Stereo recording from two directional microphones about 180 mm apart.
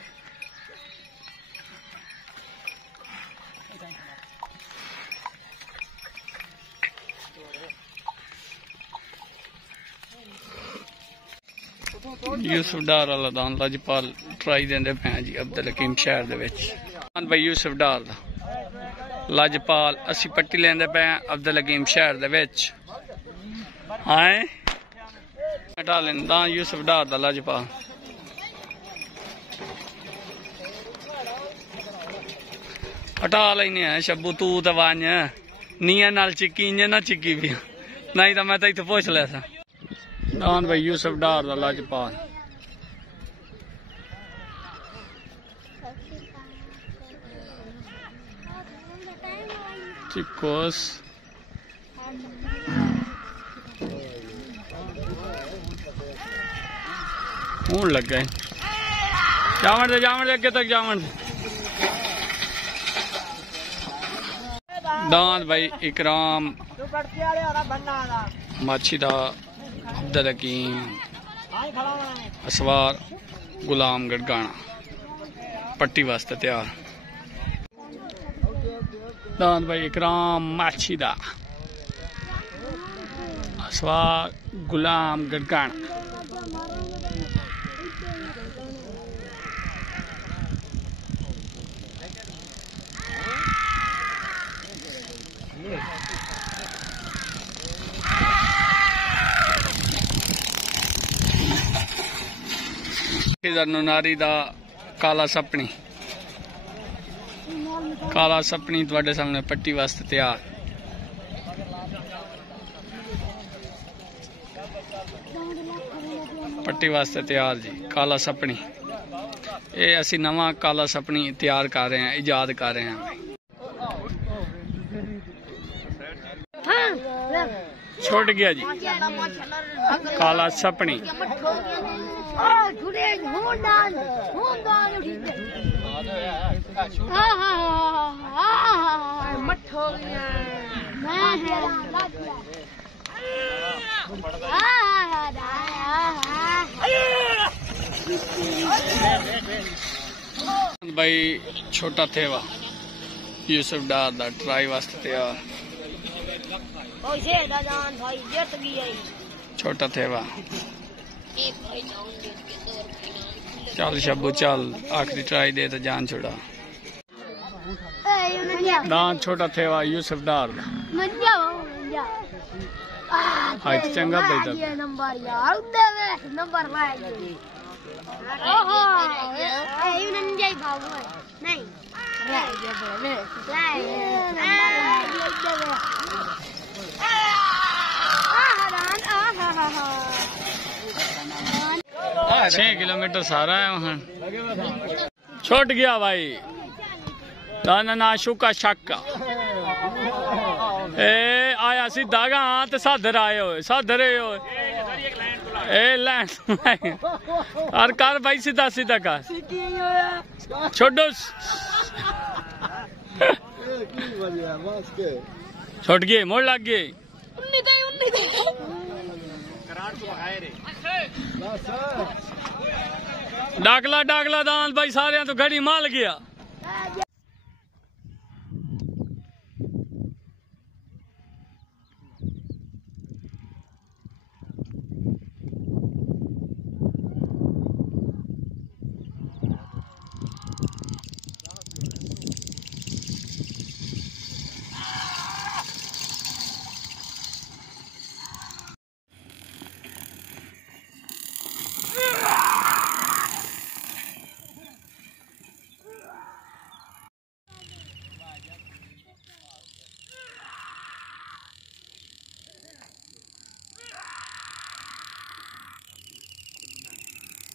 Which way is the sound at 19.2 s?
5° right (ahead or behind).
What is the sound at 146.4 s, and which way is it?
Sheep, 5° left (ahead or behind).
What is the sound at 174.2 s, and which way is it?
Speech, 10° left (ahead or behind).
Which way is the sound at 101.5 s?
15° right (ahead or behind).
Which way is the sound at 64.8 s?
Centre (ahead or behind).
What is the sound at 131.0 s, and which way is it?
Speech, 10° left (ahead or behind).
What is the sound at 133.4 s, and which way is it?
Speech, 10° left (ahead or behind).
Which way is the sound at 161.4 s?
40° right (ahead or behind).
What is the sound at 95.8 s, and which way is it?
Vehicle, centre (ahead or behind).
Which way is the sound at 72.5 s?
5° right (ahead or behind).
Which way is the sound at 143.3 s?
Centre (ahead or behind).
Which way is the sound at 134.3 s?
25° left (ahead or behind).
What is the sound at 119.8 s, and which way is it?
Speech, 5° right (ahead or behind).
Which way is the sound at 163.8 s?
5° right (ahead or behind).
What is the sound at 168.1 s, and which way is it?
Children playing, 15° left (ahead or behind).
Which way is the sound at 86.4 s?
25° left (ahead or behind).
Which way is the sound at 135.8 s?
Centre (ahead or behind).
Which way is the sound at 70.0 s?
Centre (ahead or behind).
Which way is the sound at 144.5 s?
Centre (ahead or behind).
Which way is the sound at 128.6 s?
15° left (ahead or behind).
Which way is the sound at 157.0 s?
30° right (ahead or behind).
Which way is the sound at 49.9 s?
5° right (ahead or behind).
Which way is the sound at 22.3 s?
5° right (ahead or behind).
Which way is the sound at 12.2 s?
5° right (ahead or behind).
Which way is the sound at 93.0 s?
Centre (ahead or behind).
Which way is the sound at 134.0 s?
40° left (ahead or behind).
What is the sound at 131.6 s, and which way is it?
Chatter, 10° left (ahead or behind).